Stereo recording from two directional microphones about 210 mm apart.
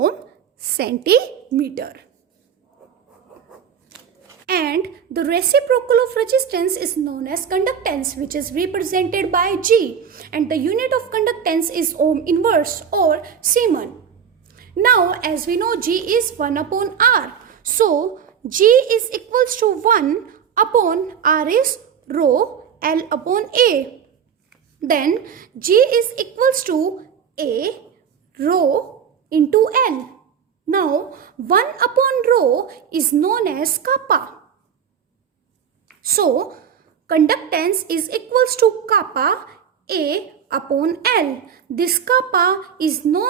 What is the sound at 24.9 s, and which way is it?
A woman's voice, 40° right (ahead or behind).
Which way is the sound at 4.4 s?
45° right (ahead or behind).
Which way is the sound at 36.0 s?
45° right (ahead or behind).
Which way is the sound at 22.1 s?
40° right (ahead or behind).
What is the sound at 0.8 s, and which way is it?
A woman's voice, 50° right (ahead or behind).